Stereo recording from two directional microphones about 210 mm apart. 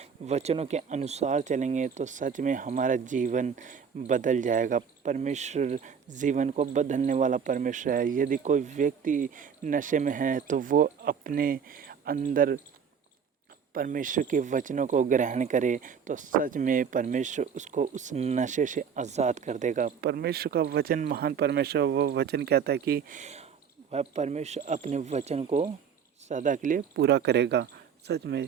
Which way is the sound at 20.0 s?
50° right (ahead or behind).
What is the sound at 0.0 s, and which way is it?
Speech, 30° right (ahead or behind).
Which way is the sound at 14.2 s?
40° right (ahead or behind).